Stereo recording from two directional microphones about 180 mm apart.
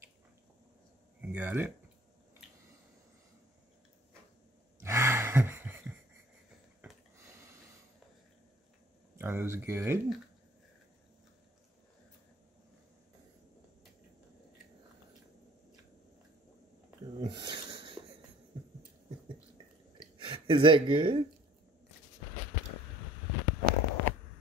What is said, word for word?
Got it. That was good. Is that good?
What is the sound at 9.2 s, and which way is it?
Speech, 15° right (ahead or behind).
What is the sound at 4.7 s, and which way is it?
Gasp, 15° right (ahead or behind).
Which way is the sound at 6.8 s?
15° right (ahead or behind).